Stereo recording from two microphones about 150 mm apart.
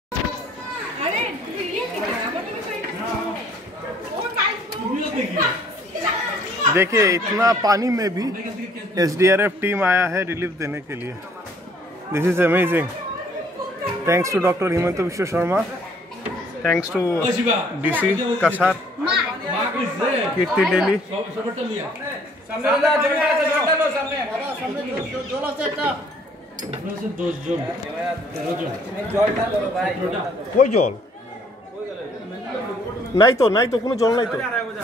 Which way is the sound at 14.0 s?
20° right (ahead or behind).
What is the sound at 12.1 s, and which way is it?
A man's voice, 15° right (ahead or behind).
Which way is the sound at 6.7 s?
20° right (ahead or behind).